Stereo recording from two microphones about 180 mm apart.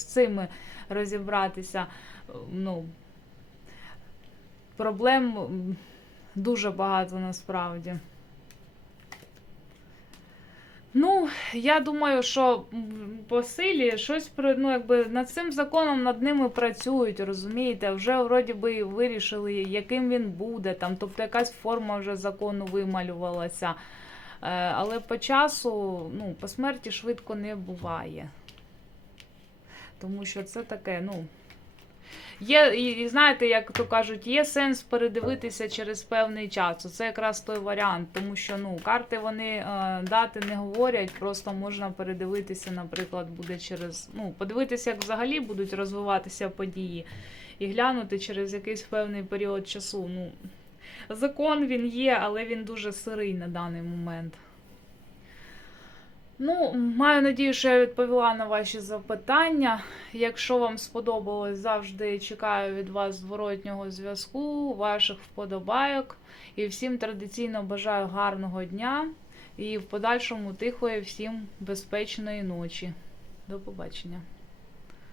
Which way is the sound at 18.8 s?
10° left (ahead or behind).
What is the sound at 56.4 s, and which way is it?
Speech, 15° left (ahead or behind).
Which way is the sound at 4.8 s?
15° left (ahead or behind).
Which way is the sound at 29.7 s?
15° right (ahead or behind).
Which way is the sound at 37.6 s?
10° left (ahead or behind).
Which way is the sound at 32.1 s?
Centre (ahead or behind).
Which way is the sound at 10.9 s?
10° left (ahead or behind).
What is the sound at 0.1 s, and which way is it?
A woman's voice, 20° left (ahead or behind).